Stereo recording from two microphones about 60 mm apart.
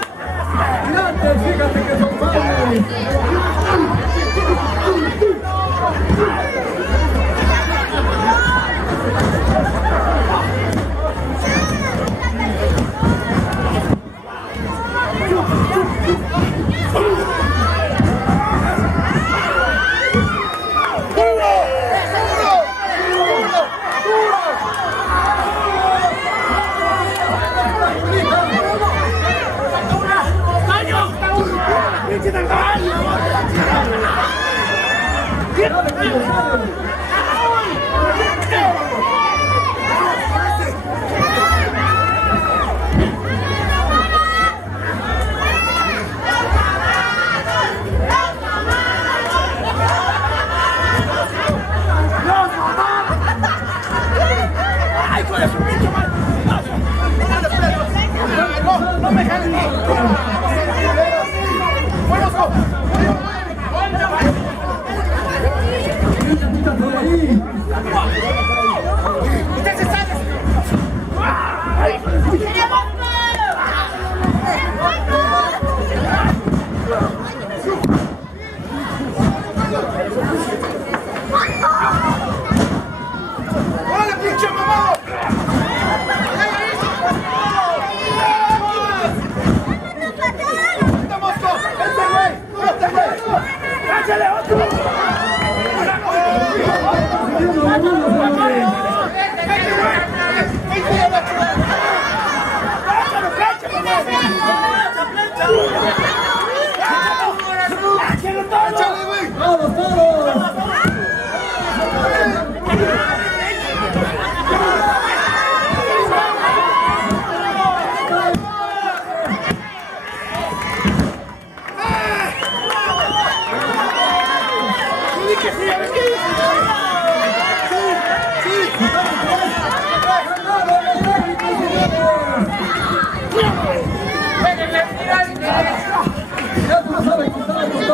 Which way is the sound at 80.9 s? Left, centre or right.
Right.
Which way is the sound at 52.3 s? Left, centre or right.
Left.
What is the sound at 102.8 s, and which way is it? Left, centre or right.
Chatter, centre.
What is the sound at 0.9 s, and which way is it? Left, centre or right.
Music, left.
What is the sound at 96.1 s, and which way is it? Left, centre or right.
Chatter, centre.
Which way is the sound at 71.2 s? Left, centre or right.
Centre.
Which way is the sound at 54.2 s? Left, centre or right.
Left.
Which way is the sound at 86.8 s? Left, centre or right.
Left.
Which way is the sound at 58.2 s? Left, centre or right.
Centre.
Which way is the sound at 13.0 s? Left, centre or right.
Right.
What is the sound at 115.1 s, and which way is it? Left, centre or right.
Crowd, right.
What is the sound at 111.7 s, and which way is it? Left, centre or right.
Run, left.